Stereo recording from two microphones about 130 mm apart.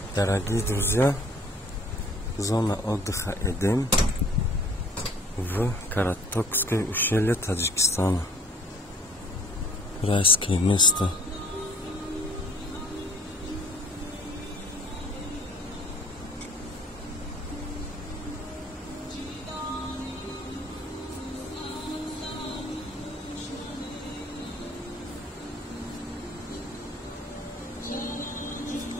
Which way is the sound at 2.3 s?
25° left (ahead or behind).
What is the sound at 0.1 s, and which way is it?
Speech, 25° left (ahead or behind).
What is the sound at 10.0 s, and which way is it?
Speech, 45° left (ahead or behind).